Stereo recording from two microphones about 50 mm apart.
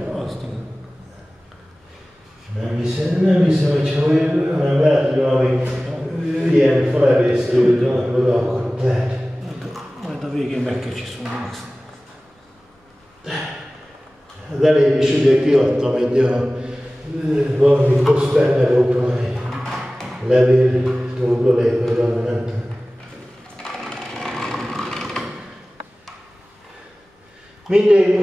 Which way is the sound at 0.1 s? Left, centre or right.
Centre.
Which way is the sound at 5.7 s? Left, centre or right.
Centre.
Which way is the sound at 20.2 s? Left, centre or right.
Centre.